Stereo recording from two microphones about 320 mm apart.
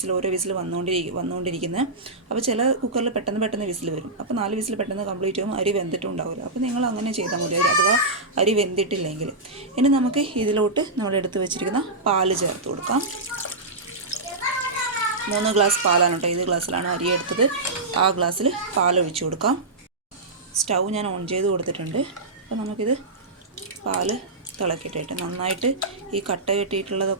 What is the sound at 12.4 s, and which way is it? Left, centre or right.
Speech, right.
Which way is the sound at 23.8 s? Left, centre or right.
Right.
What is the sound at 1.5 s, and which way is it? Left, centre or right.
Speech, centre.